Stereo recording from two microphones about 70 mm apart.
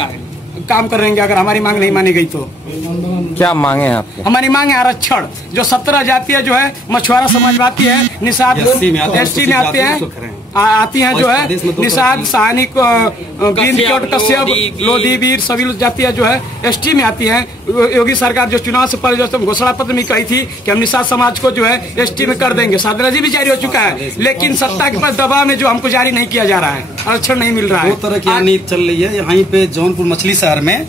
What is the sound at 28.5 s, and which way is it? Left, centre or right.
Speech, centre.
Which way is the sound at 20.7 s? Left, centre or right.
Left.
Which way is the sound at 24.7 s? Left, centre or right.
Left.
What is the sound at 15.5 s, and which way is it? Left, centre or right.
Speech, left.